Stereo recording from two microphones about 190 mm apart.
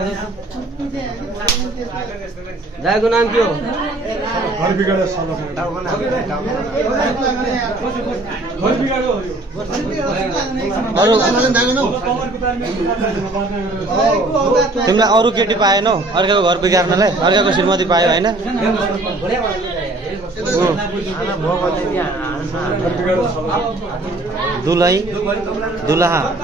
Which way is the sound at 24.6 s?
15° right (ahead or behind).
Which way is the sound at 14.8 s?
20° right (ahead or behind).